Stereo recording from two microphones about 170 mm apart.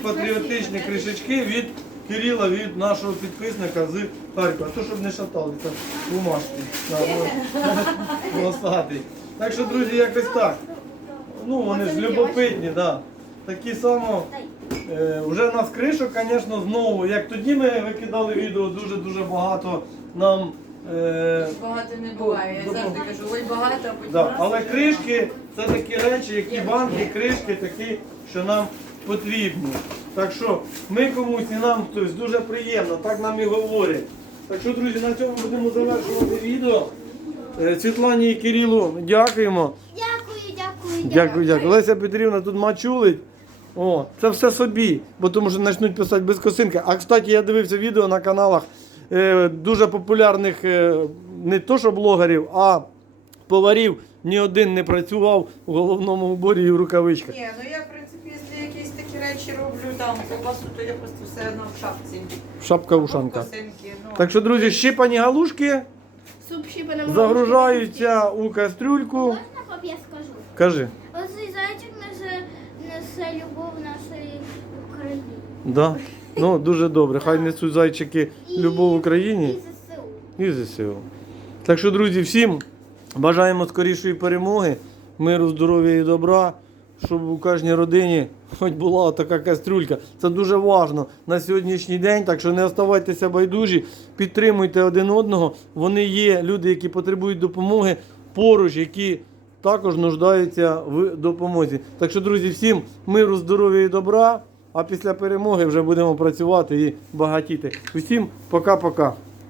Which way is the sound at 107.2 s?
10° right (ahead or behind).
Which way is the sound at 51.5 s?
20° right (ahead or behind).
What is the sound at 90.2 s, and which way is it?
A man's voice, 20° right (ahead or behind).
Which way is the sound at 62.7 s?
35° right (ahead or behind).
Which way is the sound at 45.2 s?
25° right (ahead or behind).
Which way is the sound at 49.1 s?
15° right (ahead or behind).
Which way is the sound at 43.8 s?
10° right (ahead or behind).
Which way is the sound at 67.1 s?
10° right (ahead or behind).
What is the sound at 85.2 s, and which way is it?
A man's voice, 35° right (ahead or behind).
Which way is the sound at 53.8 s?
45° right (ahead or behind).